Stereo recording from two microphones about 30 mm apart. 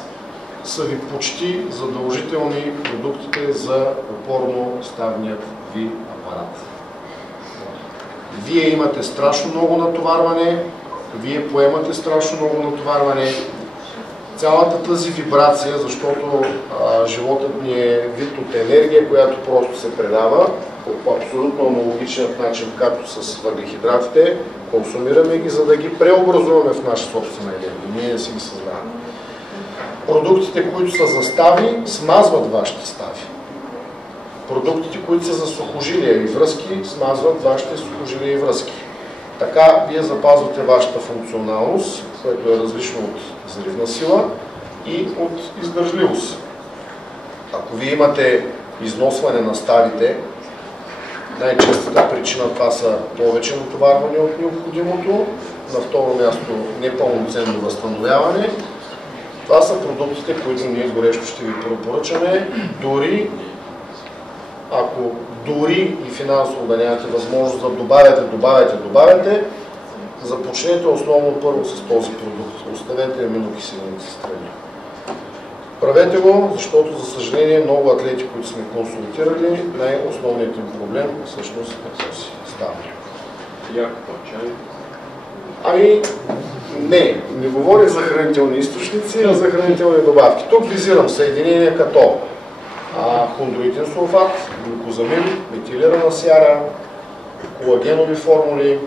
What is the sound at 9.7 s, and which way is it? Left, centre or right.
A man's voice, centre.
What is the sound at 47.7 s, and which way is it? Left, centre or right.
A man's voice, centre.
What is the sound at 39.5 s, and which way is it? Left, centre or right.
A man's voice, centre.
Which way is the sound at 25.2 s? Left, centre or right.
Centre.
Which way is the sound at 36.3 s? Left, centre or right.
Centre.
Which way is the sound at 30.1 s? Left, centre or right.
Centre.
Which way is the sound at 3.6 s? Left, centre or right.
Centre.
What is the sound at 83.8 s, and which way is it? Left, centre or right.
A man's voice, centre.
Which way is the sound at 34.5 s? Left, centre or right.
Centre.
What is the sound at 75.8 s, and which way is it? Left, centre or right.
A man's voice, centre.